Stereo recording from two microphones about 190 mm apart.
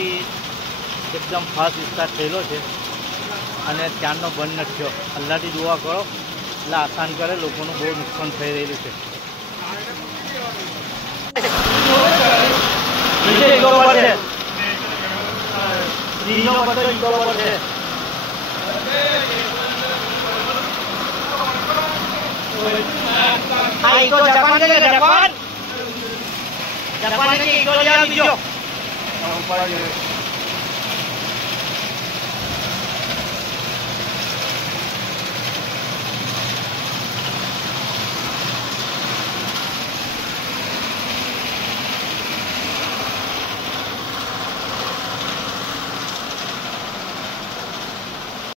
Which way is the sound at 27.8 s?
5° left (ahead or behind).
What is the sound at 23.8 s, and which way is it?
Vehicle, 25° right (ahead or behind).